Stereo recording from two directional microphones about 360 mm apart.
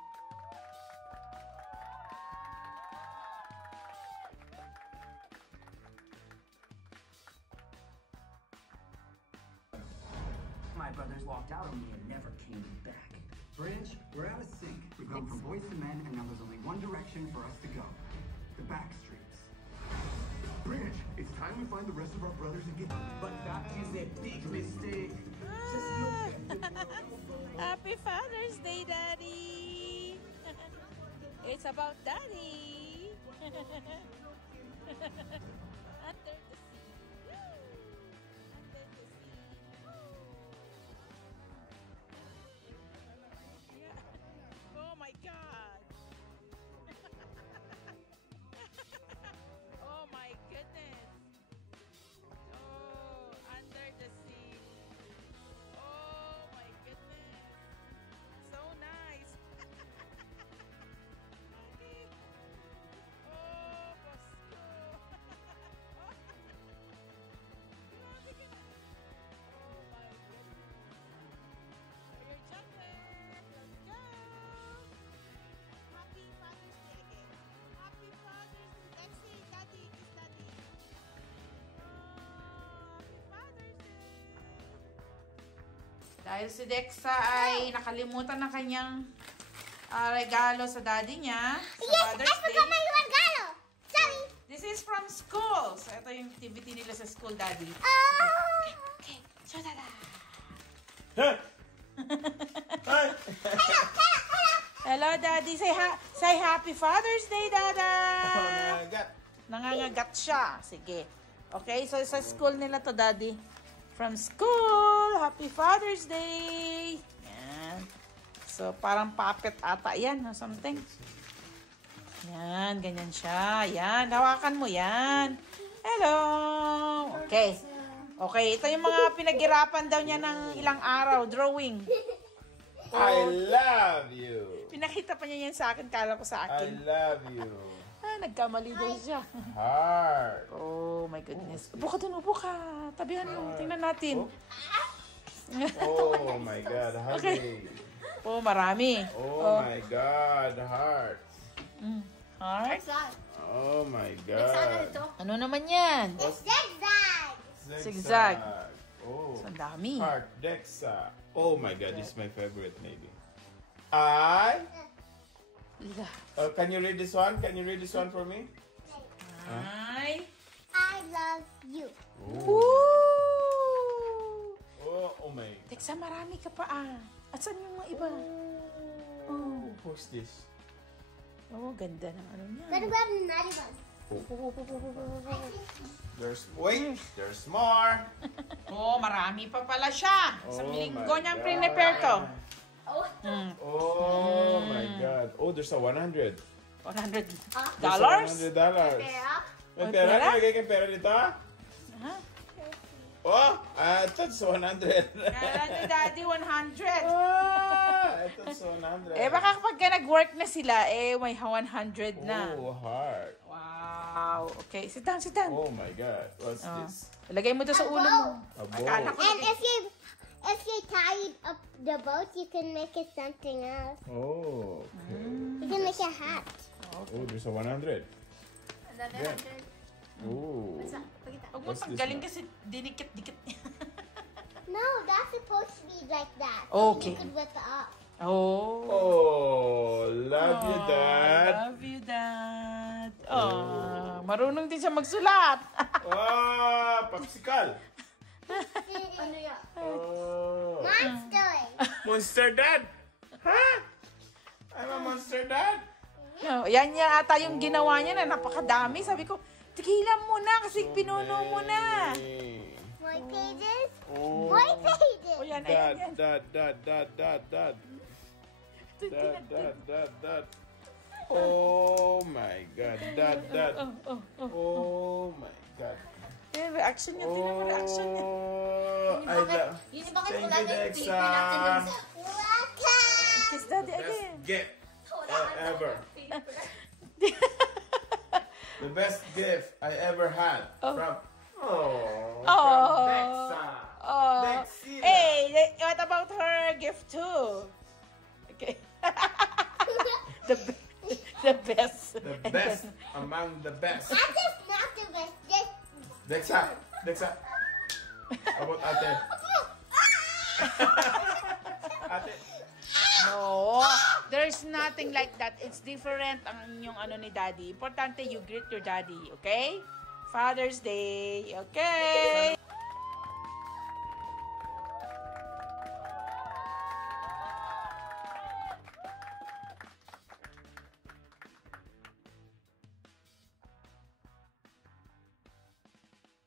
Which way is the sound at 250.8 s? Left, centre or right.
Left.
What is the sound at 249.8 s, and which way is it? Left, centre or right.
A woman's voice, centre.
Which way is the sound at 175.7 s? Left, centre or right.
Centre.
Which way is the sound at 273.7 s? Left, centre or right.
Centre.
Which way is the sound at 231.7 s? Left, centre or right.
Centre.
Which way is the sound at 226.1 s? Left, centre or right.
Centre.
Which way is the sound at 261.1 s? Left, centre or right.
Centre.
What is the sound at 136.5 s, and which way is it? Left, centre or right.
Speech, centre.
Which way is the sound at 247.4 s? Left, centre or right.
Centre.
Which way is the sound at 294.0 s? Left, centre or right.
Centre.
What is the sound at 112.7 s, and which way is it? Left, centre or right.
A woman's voice, centre.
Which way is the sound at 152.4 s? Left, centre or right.
Centre.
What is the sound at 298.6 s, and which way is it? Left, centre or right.
Music, centre.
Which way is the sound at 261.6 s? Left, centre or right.
Centre.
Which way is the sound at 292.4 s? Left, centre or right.
Centre.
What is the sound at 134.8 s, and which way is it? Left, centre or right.
Speech, centre.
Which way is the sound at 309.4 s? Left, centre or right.
Centre.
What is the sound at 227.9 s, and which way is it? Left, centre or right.
Speech, centre.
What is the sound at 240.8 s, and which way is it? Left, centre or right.
Speech, centre.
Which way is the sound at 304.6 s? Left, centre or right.
Centre.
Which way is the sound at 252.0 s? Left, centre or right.
Left.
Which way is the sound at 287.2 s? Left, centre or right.
Centre.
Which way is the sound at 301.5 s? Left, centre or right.
Centre.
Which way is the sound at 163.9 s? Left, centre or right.
Centre.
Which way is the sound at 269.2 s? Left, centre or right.
Left.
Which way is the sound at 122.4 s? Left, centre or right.
Centre.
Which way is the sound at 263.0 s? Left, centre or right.
Left.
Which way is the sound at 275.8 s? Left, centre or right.
Centre.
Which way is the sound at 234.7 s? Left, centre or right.
Centre.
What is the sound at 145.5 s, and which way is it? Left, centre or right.
Speech, centre.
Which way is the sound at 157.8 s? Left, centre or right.
Centre.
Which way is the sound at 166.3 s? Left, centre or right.
Centre.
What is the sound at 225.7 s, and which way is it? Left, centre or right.
Music, centre.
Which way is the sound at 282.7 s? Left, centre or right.
Centre.